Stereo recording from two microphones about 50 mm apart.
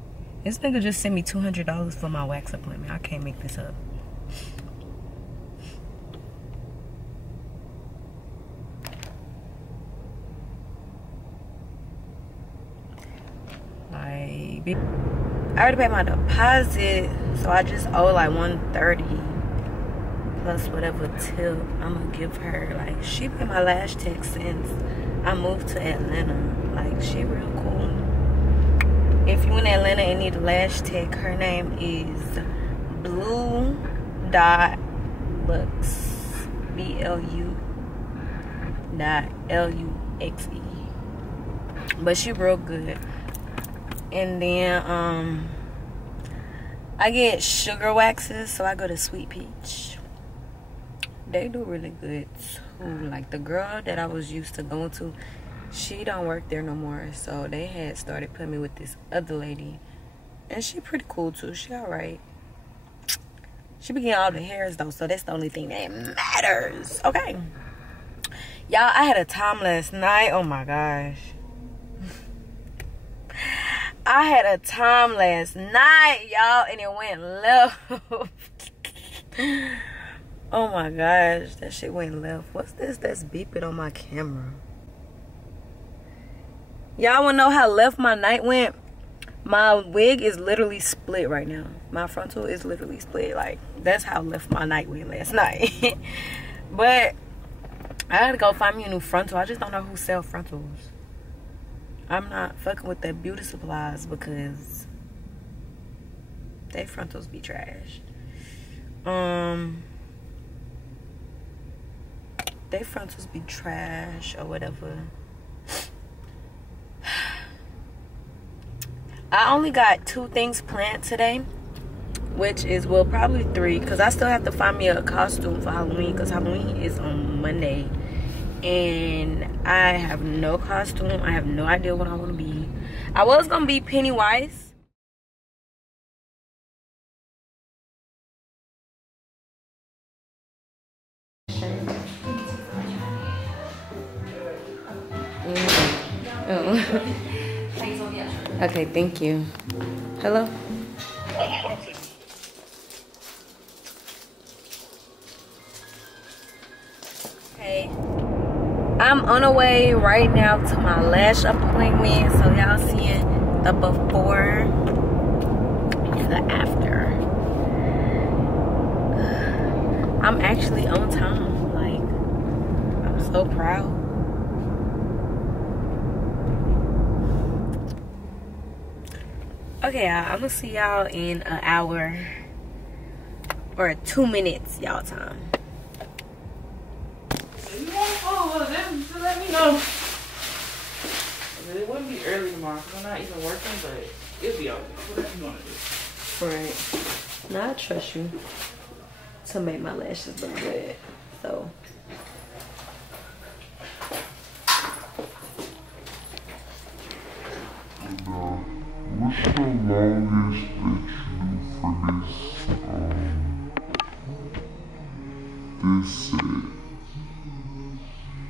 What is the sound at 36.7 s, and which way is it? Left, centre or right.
Speech, centre.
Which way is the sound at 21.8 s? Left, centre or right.
Centre.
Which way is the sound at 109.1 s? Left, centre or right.
Centre.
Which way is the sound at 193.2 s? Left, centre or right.
Centre.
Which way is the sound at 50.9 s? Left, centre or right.
Centre.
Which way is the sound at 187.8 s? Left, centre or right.
Centre.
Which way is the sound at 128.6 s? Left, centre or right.
Centre.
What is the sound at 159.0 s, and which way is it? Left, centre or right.
Speech, centre.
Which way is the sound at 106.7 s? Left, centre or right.
Centre.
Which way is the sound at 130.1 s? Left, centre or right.
Left.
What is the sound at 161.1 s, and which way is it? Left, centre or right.
Speech, centre.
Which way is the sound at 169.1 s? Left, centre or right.
Centre.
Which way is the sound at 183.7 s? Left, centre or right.
Centre.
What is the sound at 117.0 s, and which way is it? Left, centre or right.
Gasp, centre.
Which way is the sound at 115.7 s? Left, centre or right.
Centre.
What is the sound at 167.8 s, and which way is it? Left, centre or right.
Vehicle, centre.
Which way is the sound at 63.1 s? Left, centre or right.
Centre.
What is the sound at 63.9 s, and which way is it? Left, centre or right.
Speech, centre.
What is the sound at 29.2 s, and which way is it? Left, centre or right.
Speech, centre.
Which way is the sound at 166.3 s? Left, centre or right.
Centre.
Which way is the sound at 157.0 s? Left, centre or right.
Centre.